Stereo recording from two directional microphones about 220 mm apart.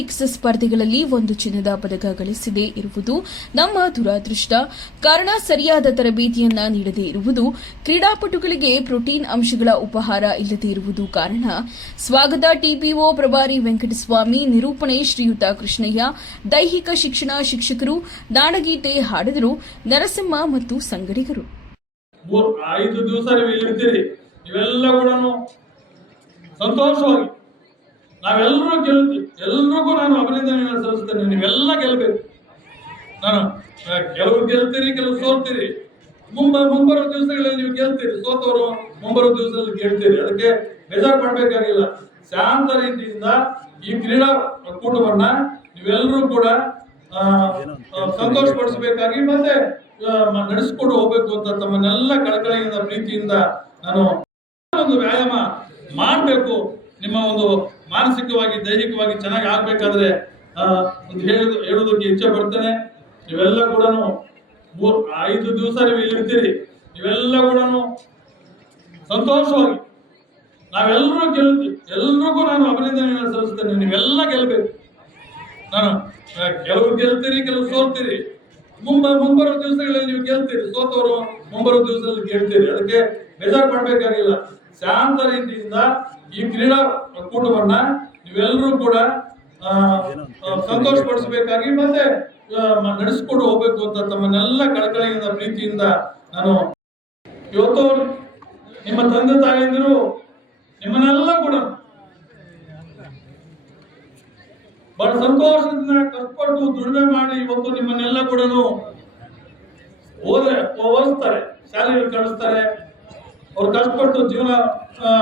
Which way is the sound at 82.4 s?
5° right (ahead or behind).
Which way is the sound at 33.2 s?
Centre (ahead or behind).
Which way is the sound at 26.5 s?
Centre (ahead or behind).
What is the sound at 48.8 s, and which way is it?
A man's voice, centre (ahead or behind).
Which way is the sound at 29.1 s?
Centre (ahead or behind).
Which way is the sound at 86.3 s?
Centre (ahead or behind).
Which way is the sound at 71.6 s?
Centre (ahead or behind).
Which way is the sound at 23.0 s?
Centre (ahead or behind).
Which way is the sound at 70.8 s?
30° right (ahead or behind).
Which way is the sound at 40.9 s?
5° right (ahead or behind).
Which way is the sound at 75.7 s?
Centre (ahead or behind).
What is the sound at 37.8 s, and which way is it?
Speech, 5° right (ahead or behind).